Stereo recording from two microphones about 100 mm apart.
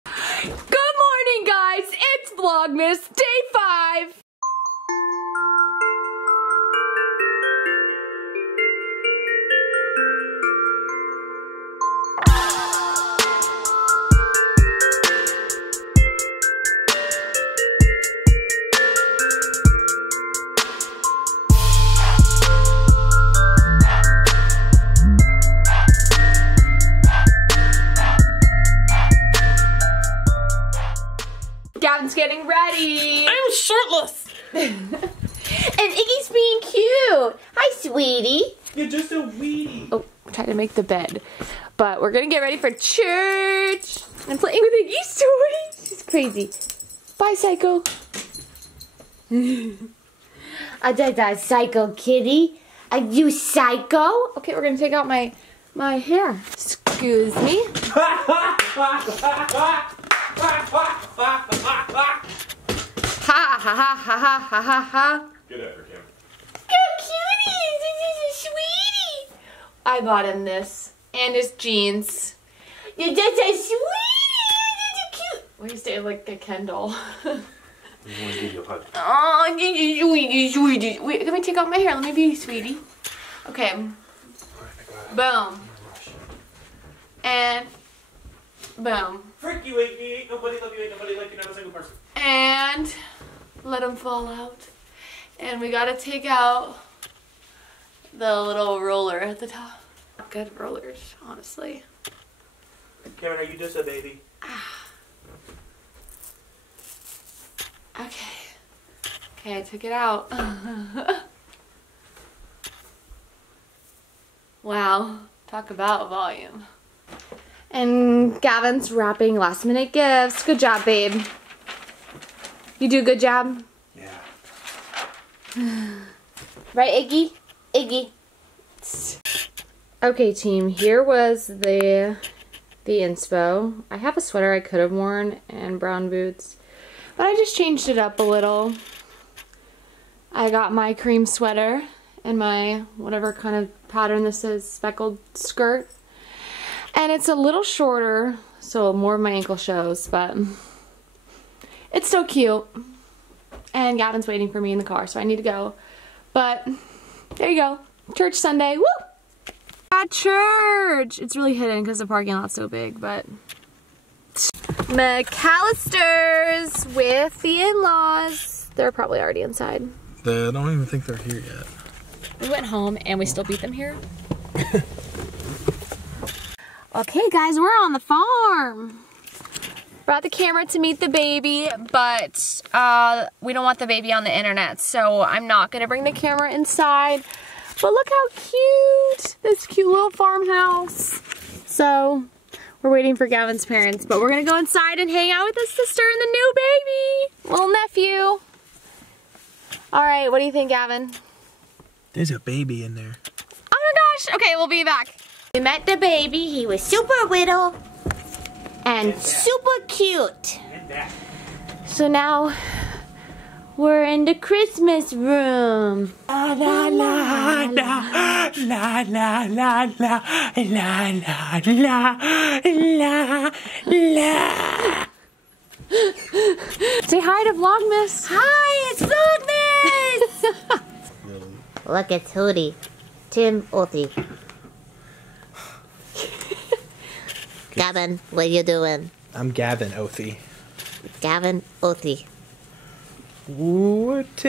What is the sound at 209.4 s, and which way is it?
A woman's voice, 60° right (ahead or behind).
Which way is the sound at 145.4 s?
40° right (ahead or behind).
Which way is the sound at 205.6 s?
5° right (ahead or behind).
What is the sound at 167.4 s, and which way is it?
Speech, 30° right (ahead or behind).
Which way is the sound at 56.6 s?
50° right (ahead or behind).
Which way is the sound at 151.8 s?
70° right (ahead or behind).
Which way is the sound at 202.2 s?
Centre (ahead or behind).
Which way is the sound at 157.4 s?
90° right.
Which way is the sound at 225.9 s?
55° right (ahead or behind).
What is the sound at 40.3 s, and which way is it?
Speech, 30° right (ahead or behind).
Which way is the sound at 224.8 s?
10° right (ahead or behind).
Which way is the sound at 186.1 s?
55° right (ahead or behind).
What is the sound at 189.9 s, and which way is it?
Speech, 45° right (ahead or behind).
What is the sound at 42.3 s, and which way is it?
Speech, 20° right (ahead or behind).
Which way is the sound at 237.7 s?
70° right (ahead or behind).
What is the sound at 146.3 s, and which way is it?
Speech, 70° right (ahead or behind).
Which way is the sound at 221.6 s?
15° left (ahead or behind).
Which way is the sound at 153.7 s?
80° right.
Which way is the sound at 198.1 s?
40° right (ahead or behind).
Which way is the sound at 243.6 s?
10° right (ahead or behind).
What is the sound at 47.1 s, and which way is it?
A woman's voice, 55° right (ahead or behind).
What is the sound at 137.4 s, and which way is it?
Speech, 65° right (ahead or behind).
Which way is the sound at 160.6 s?
10° right (ahead or behind).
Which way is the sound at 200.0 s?
30° right (ahead or behind).